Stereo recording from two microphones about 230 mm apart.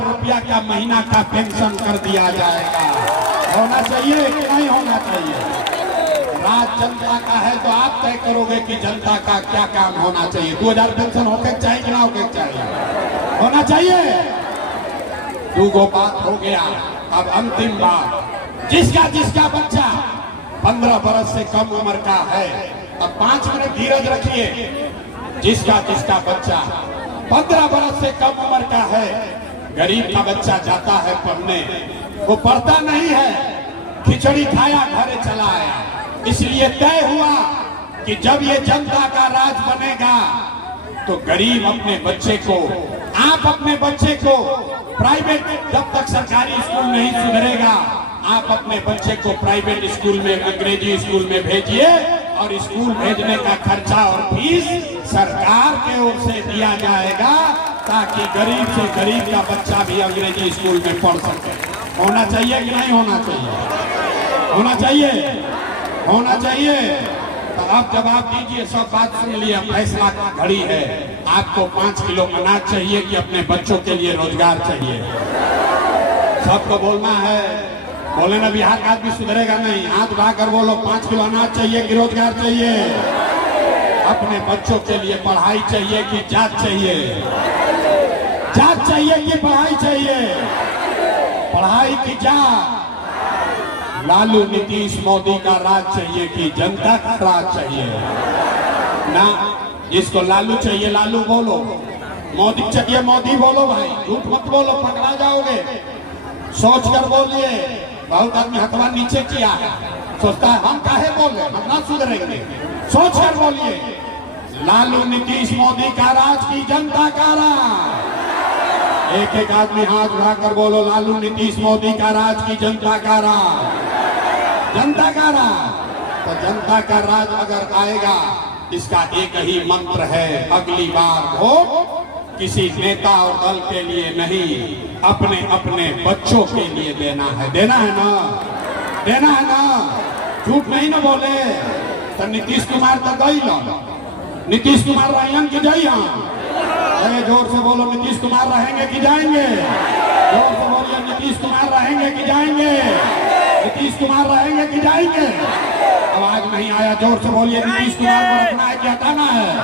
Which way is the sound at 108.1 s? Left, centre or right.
Right.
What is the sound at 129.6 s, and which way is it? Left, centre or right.
Music, right.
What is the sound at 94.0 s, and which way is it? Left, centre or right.
A man's voice, right.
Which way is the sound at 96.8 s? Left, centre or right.
Right.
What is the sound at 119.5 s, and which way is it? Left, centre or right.
Music, right.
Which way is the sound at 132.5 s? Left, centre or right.
Right.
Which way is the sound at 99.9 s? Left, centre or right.
Right.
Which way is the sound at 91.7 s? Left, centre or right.
Right.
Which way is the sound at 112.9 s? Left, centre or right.
Right.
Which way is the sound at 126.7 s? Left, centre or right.
Right.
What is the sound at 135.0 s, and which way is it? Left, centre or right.
Music, right.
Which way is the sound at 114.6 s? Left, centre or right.
Right.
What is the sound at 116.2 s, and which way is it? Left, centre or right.
Music, right.